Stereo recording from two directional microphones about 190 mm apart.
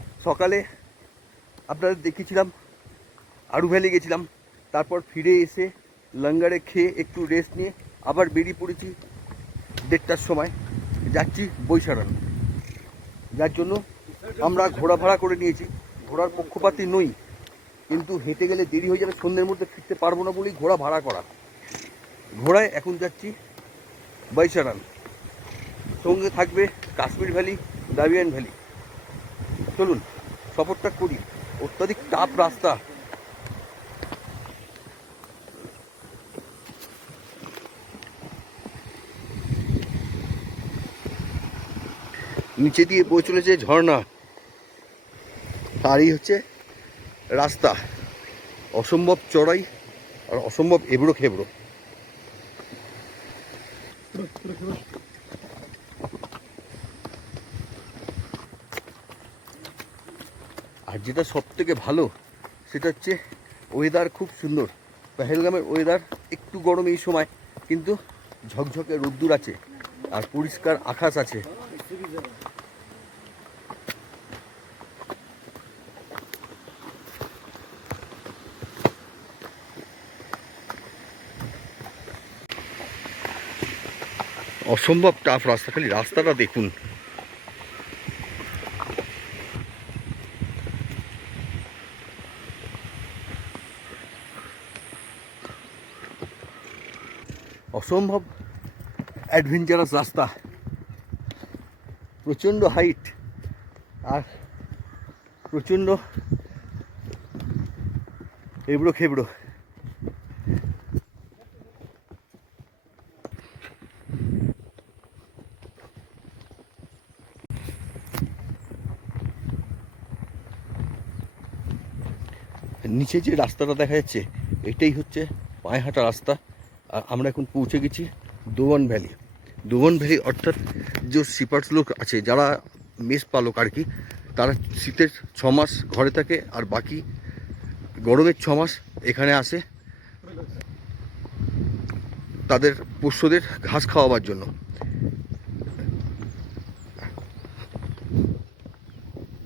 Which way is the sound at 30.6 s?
5° left (ahead or behind).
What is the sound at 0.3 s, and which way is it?
Speech, 15° left (ahead or behind).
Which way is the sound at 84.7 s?
10° left (ahead or behind).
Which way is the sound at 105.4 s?
15° left (ahead or behind).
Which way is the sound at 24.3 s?
5° left (ahead or behind).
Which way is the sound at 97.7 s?
10° left (ahead or behind).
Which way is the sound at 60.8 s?
25° left (ahead or behind).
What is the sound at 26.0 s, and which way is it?
Speech, 5° left (ahead or behind).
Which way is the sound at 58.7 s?
15° left (ahead or behind).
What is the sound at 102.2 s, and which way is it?
Speech, 25° left (ahead or behind).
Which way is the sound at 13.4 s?
15° left (ahead or behind).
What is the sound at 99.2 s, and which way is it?
Speech, 15° left (ahead or behind).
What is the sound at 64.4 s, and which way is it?
Speech, 20° left (ahead or behind).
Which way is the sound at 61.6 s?
15° left (ahead or behind).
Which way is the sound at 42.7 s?
10° left (ahead or behind).